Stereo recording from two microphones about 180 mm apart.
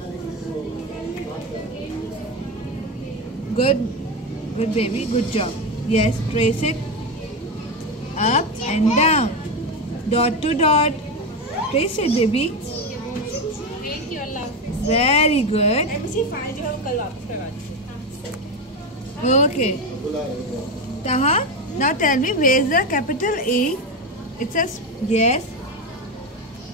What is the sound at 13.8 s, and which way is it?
A woman's voice, 50° left (ahead or behind).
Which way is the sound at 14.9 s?
35° left (ahead or behind).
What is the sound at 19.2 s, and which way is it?
A woman's voice, 40° left (ahead or behind).